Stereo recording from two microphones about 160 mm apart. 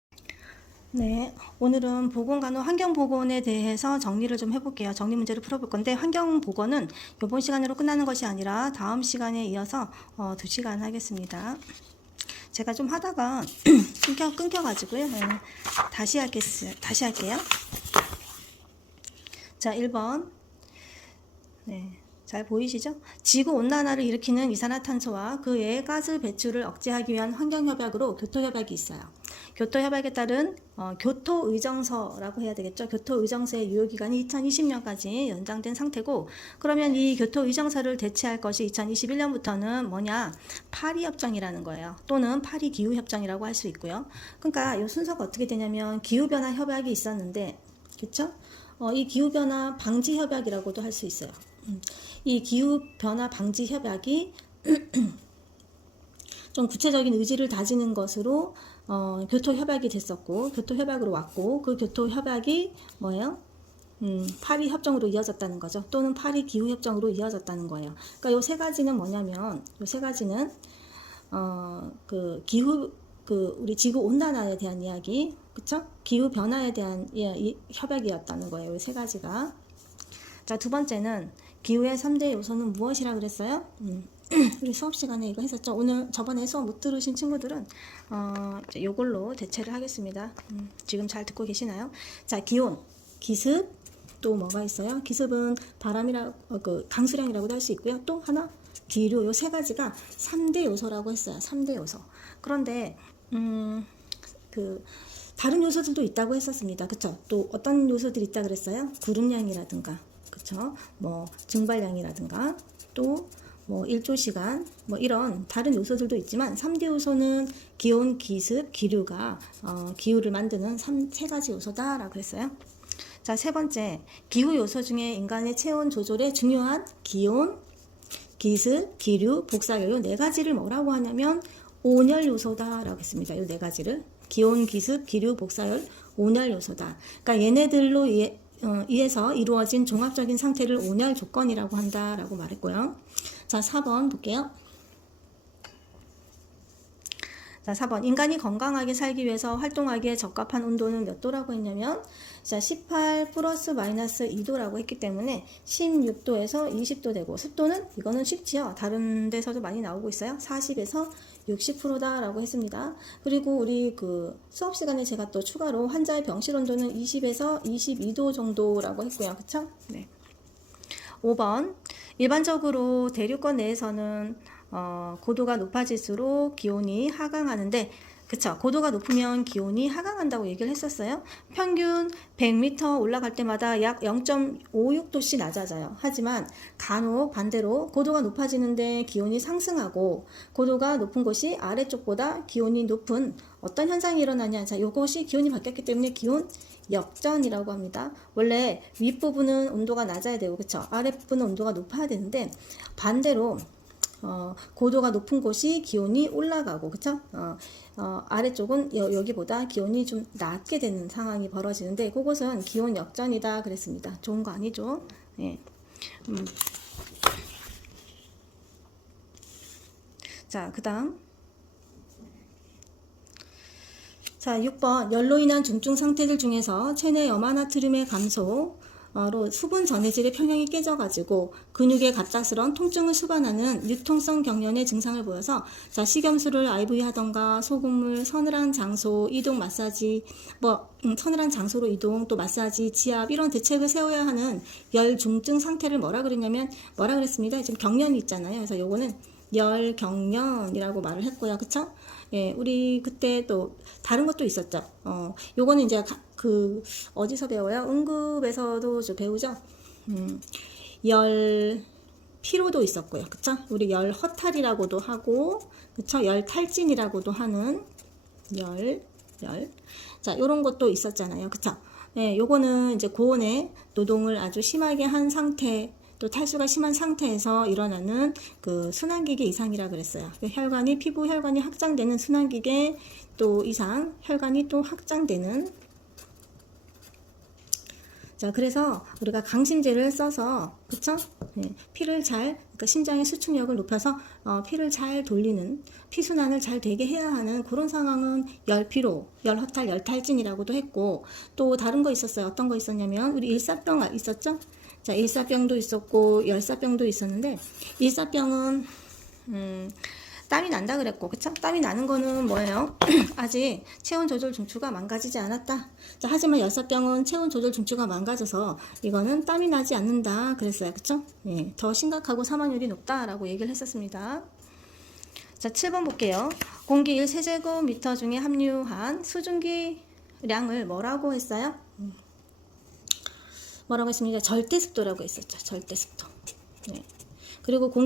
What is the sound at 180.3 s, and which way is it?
Speech, centre (ahead or behind).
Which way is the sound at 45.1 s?
20° right (ahead or behind).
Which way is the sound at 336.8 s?
40° right (ahead or behind).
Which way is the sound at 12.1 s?
5° left (ahead or behind).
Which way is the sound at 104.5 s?
15° right (ahead or behind).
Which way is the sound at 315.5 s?
30° right (ahead or behind).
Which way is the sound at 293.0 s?
50° right (ahead or behind).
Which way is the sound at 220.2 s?
Centre (ahead or behind).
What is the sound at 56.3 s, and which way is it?
Speech, 40° right (ahead or behind).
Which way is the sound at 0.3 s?
Centre (ahead or behind).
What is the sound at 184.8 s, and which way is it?
Speech, 20° right (ahead or behind).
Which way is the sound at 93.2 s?
40° right (ahead or behind).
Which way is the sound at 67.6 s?
35° right (ahead or behind).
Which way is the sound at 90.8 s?
Centre (ahead or behind).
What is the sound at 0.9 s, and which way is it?
Speech, 15° left (ahead or behind).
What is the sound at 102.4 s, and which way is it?
Speech, 5° right (ahead or behind).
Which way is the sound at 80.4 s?
10° right (ahead or behind).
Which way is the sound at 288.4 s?
50° right (ahead or behind).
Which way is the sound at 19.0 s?
Centre (ahead or behind).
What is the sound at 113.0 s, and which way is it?
Speech, 50° right (ahead or behind).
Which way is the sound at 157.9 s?
25° right (ahead or behind).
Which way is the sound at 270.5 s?
35° right (ahead or behind).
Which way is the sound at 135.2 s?
50° right (ahead or behind).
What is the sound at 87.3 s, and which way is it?
Speech, 10° right (ahead or behind).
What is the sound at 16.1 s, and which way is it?
Speech, 5° left (ahead or behind).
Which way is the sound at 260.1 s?
45° right (ahead or behind).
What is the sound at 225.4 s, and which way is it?
Speech, 30° right (ahead or behind).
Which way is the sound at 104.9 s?
40° right (ahead or behind).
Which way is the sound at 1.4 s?
30° left (ahead or behind).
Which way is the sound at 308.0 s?
40° right (ahead or behind).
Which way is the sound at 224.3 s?
15° right (ahead or behind).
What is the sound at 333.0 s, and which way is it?
Speech, 30° right (ahead or behind).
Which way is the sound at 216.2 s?
35° right (ahead or behind).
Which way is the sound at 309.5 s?
5° left (ahead or behind).